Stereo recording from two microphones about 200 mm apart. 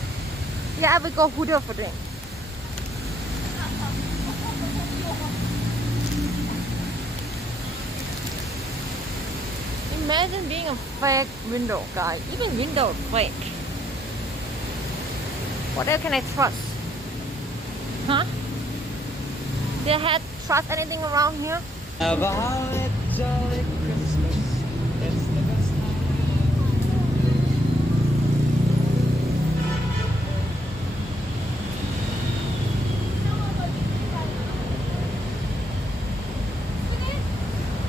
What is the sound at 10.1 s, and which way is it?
Speech, 25° right (ahead or behind).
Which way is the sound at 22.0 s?
10° left (ahead or behind).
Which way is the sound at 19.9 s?
25° right (ahead or behind).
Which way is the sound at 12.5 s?
30° right (ahead or behind).